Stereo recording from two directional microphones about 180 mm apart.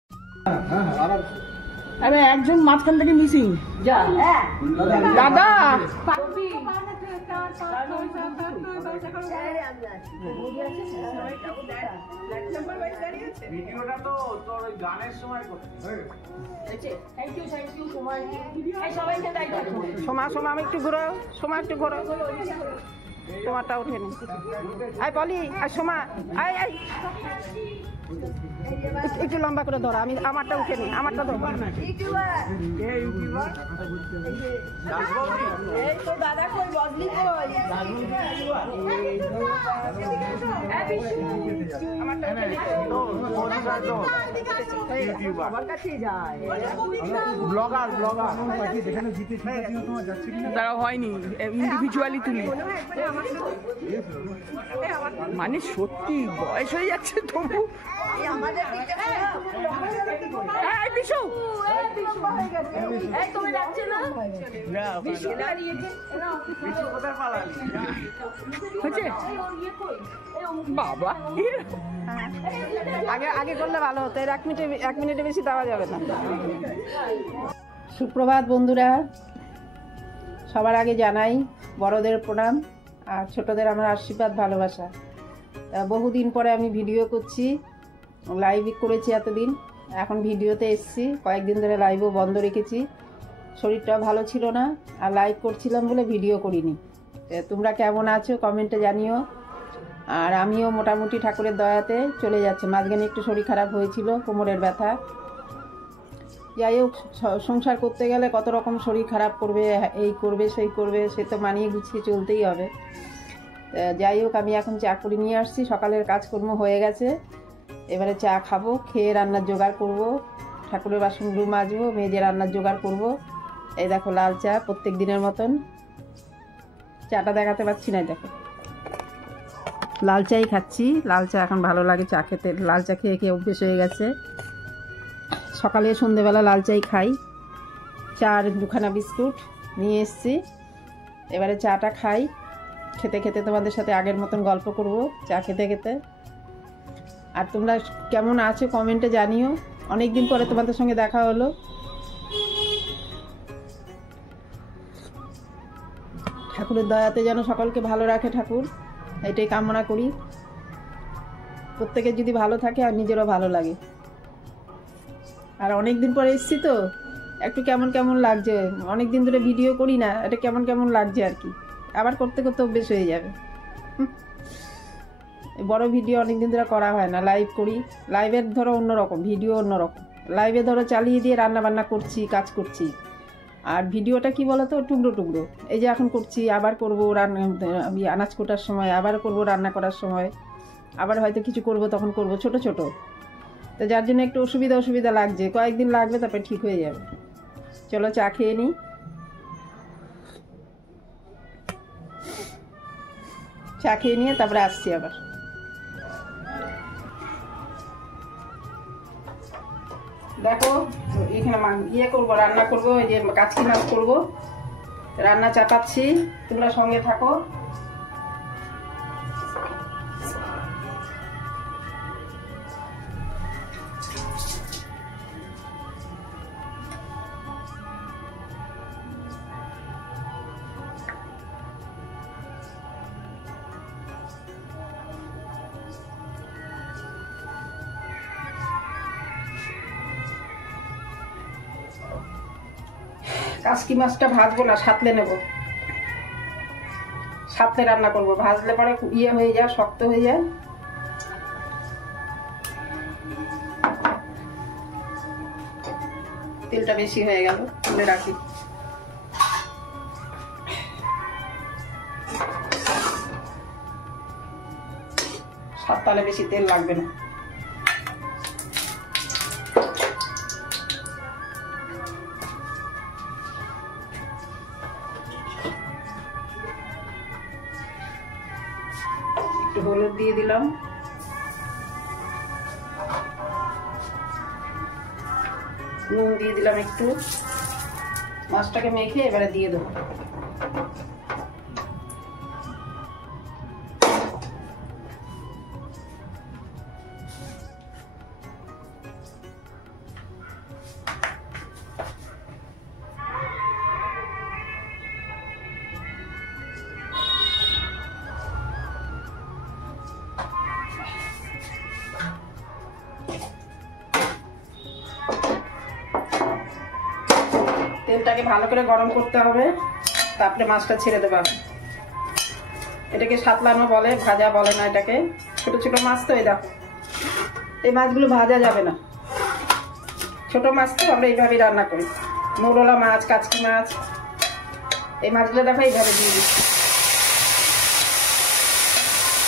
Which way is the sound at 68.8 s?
5° left (ahead or behind).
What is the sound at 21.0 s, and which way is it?
A woman's voice, 5° left (ahead or behind).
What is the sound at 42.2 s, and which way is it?
Speech, 20° left (ahead or behind).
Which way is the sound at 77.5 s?
5° left (ahead or behind).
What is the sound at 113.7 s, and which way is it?
A woman's voice, 5° left (ahead or behind).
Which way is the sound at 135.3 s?
20° left (ahead or behind).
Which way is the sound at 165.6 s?
Centre (ahead or behind).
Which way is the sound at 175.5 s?
Centre (ahead or behind).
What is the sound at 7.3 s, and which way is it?
Music, centre (ahead or behind).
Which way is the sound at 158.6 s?
Centre (ahead or behind).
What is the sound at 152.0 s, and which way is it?
Music, centre (ahead or behind).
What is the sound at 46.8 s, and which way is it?
A woman's voice, 20° left (ahead or behind).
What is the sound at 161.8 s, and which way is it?
Speech, centre (ahead or behind).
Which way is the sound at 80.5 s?
Centre (ahead or behind).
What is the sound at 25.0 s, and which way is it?
A man's voice, centre (ahead or behind).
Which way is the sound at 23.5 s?
10° left (ahead or behind).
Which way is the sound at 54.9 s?
Centre (ahead or behind).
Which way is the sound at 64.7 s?
Centre (ahead or behind).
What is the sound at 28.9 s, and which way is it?
Speech, 20° left (ahead or behind).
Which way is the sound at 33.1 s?
Centre (ahead or behind).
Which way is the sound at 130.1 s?
5° left (ahead or behind).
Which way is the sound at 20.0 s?
10° left (ahead or behind).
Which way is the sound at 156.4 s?
5° left (ahead or behind).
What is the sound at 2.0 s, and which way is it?
A woman's voice, 20° left (ahead or behind).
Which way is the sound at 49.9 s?
Centre (ahead or behind).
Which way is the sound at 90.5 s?
5° left (ahead or behind).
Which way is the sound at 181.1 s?
Centre (ahead or behind).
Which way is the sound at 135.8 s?
20° left (ahead or behind).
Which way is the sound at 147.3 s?
Centre (ahead or behind).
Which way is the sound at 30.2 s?
15° left (ahead or behind).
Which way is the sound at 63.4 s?
20° left (ahead or behind).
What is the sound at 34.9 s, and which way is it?
Speech, centre (ahead or behind).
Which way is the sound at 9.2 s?
Centre (ahead or behind).